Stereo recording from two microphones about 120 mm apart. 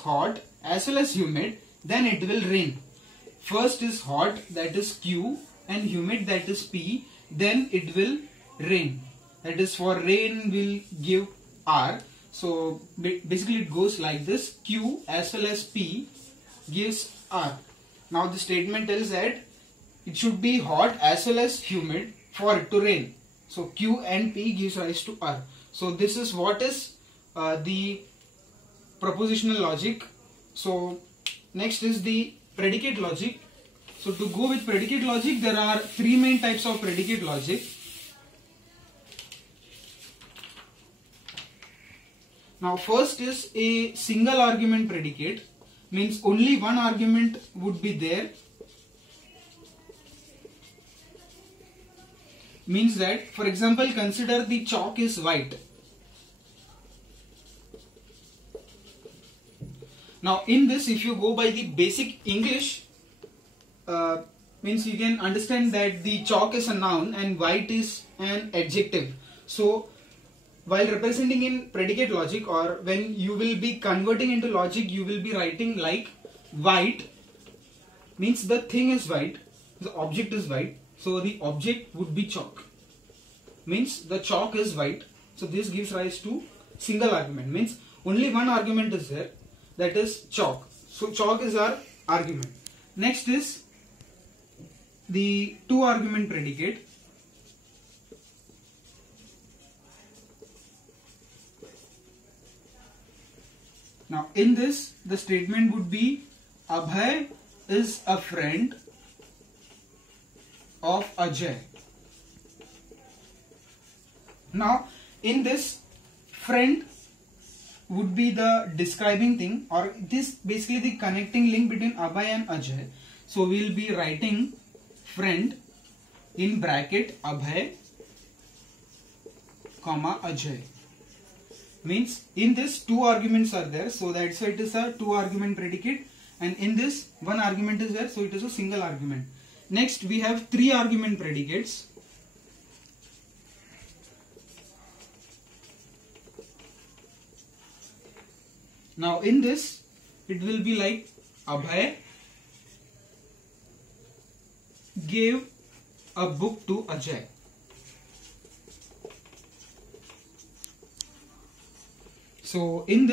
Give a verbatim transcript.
hot as well as humid, then it will rain. First is hot, that is Q, and humid, that is P, then it will rain. That is, for rain will give R. So basically it goes like this: Q as well as P gives R. Now the statement tells that it should be hot as well as humid for it to rain. So Q and P gives rise to R. So this is what is uh, the propositional logic. So next is the predicate logic. So to go with predicate logic, there are three main types of predicate logic. Now first is a single argument predicate, means only one argument would be there. Means that, for example, consider the chalk is white. Now in this, if you go by the basic English, uh, means you can understand that the chalk is a noun and white is an adjective. So while representing in predicate logic, or when you will be converting into logic, you will be writing like white means the thing is white, the object is white. So the object would be chalk, means the chalk is white. So this gives rise to single argument, means only one argument is there, that is chalk. So chalk is our argument. Next is the two argument predicate. Now in this, the statement would be Abhay is a friend of Ajay. Now in this, friend would be the describing thing, or this basically the connecting link between Abhay and Ajay. So we will be writing friend in bracket Abhay comma Ajay. Means in this two arguments are there, so that's why it is a two argument predicate, and in this one argument is there, so it is a single argument. Next we have three argument predicates. Now in this it will be like Abhay gave a book to Ajay. So in this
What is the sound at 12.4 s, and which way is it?
Speech, 15° right (ahead or behind).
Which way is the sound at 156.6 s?
35° right (ahead or behind).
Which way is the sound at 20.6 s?
25° right (ahead or behind).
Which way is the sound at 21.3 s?
Centre (ahead or behind).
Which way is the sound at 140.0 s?
35° right (ahead or behind).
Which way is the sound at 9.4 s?
5° right (ahead or behind).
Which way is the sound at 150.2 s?
30° right (ahead or behind).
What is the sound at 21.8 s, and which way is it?
Speech, 25° right (ahead or behind).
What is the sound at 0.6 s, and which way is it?
Speech, 15° right (ahead or behind).